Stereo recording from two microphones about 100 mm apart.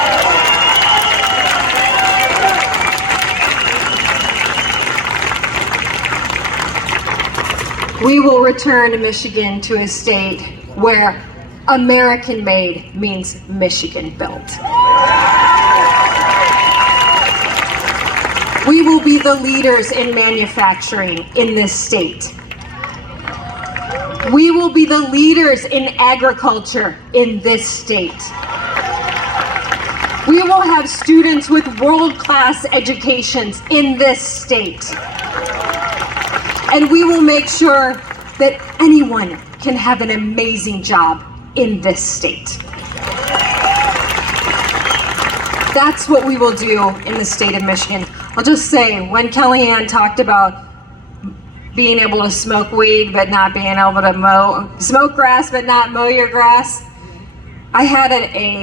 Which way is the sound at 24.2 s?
40° left (ahead or behind).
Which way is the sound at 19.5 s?
35° left (ahead or behind).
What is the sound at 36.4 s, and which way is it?
A woman's voice, 35° left (ahead or behind).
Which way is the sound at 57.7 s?
35° left (ahead or behind).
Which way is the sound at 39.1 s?
40° left (ahead or behind).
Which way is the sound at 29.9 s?
40° left (ahead or behind).